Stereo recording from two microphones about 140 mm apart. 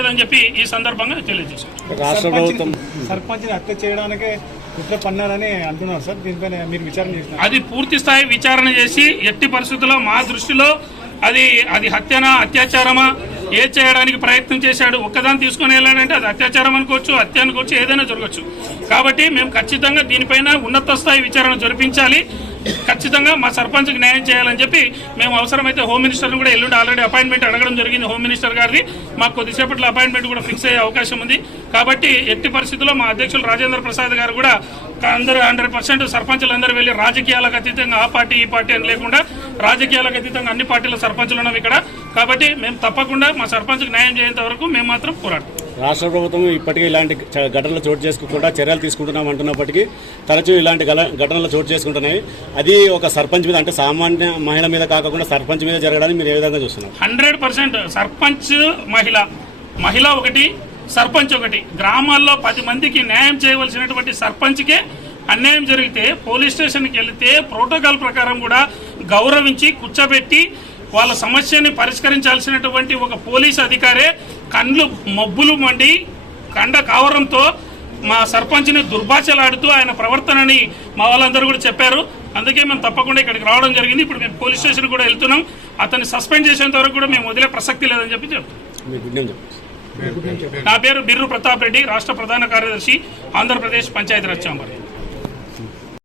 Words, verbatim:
అని చెప్పి ఈ సందర్భంగా తెలియజేశారు. రాష్ట్ర ప్రభుత్వం సర్పంచ్ హత్య చేయడానికి కుట్ర పన్నారని అంటున్నారు సార్, దీనిపైన మీరు విచారణ చేస్తున్నారు? అది పూర్తి స్థాయి విచారణ చేసి ఎట్టి పరిస్థితుల్లో మా దృష్టిలో అది అది హత్యనా అత్యాచారమా ఏ చేయడానికి ప్రయత్నం చేశాడు ఒక్కదాన్ని తీసుకుని వెళ్ళాడంటే అది అత్యాచారం అనుకోవచ్చు, హత్య అనుకోవచ్చు, ఏదైనా జరగచ్చు. కాబట్టి మేము ఖచ్చితంగా దీనిపైన ఉన్నత స్థాయి విచారణ జరిపించాలి, ఖచ్చితంగా మా సర్పంచ్కి న్యాయం చేయాలని చెప్పి మేము అవసరమైతే హోమ్ మినిస్టర్ని కూడా ఎల్లుండి ఆల్రెడీ అపాయింట్మెంట్ అడగడం జరిగింది. హోమ్ మినిస్టర్ గారిది మాకు కొద్దిసేపట్లో అపాయింట్మెంట్ కూడా ఫిక్స్ అయ్యే అవకాశం ఉంది. కాబట్టి ఎట్టి పరిస్థితుల్లో మా అధ్యక్షులు రాజేంద్ర ప్రసాద్ గారు కూడా అందరూ హండ్రెడ్ పర్సెంట్ సర్పంచులందరూ వెళ్ళి రాజకీయాలకు అతీతంగా ఆ పార్టీ ఈ పార్టీ అని లేకుండా రాజకీయాలకు అతీతంగా అన్ని పార్టీల సర్పంచులు ఉన్నాం ఇక్కడ. కాబట్టి మేము తప్పకుండా మా సర్పంచ్కి న్యాయం చేయేంత వరకు మేము మాత్రం పోరాడతాం. రాష్ట్ర ప్రభుత్వం ఇప్పటికీ ఇలాంటి ఘటనలు చోటు చేసుకోకుండా చర్యలు తీసుకుంటున్నాం అంటున్నప్పటికీ తరచూ ఇలాంటి ఘటనలు చోటు చేసుకుంటున్నాయి. అది ఒక సర్పంచ్ మీద అంటే సామాన్య మహిళ మీద కాకుండా సర్పంచ్ మీద జరగడానికి మీరు ఏ విధంగా చూస్తున్నారు? హండ్రెడ్ పర్సెంట్ సర్పంచ్ మహిళ మహిళ ఒకటి, సర్పంచ్ ఒకటి. గ్రామాల్లో పది మందికి న్యాయం చేయవలసినటువంటి సర్పంచ్కే అన్యాయం జరిగితే పోలీస్ స్టేషన్కి వెళితే ప్రోటోకాల్ ప్రకారం కూడా గౌరవించి కూర్చోబెట్టి వాళ్ళ సమస్యని పరిష్కరించాల్సినటువంటి ఒక పోలీస్ అధికారే కండ్లు మబ్బులు మండి కండ కావరంతో మా సర్పంచ్ని దుర్భాషలాడుతూ ఆయన ప్రవర్తనని మా వాళ్ళందరూ కూడా చెప్పారు. అందుకే మేము తప్పకుండా ఇక్కడికి రావడం జరిగింది. ఇప్పుడు మేము పోలీస్ స్టేషన్ కూడా వెళ్తున్నాం. అతన్ని సస్పెండ్ చేసేంత వరకు కూడా మేము వదిలే ప్రసక్తి లేదని చెప్పి చెప్తున్నాం. నా పేరు బిర్రు ప్రతాప్ రెడ్డి, రాష్ట్ర ప్రధాన కార్యదర్శి, ఆంధ్రప్రదేశ్ పంచాయతీరాజ్ ఛాంబర్.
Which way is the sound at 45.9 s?
30° right (ahead or behind).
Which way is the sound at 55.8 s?
25° right (ahead or behind).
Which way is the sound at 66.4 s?
5° right (ahead or behind).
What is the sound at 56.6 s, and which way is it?
A man's voice, centre (ahead or behind).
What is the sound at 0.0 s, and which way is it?
A man's voice, centre (ahead or behind).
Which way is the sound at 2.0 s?
30° right (ahead or behind).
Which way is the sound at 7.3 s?
Centre (ahead or behind).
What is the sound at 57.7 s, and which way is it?
A man's voice, centre (ahead or behind).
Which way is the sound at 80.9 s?
5° left (ahead or behind).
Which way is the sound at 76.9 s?
Centre (ahead or behind).